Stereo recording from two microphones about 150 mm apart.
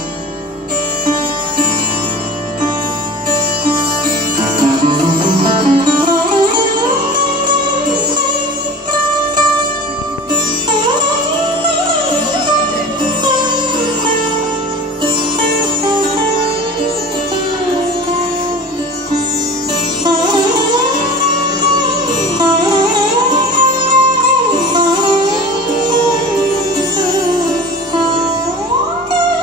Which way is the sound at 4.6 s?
30° right (ahead or behind).